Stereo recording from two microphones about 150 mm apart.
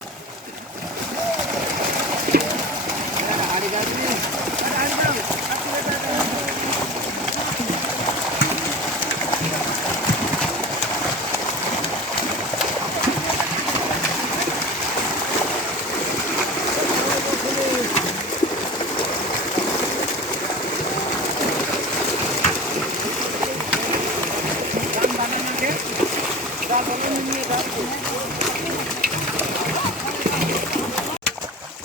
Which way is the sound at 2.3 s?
90° right.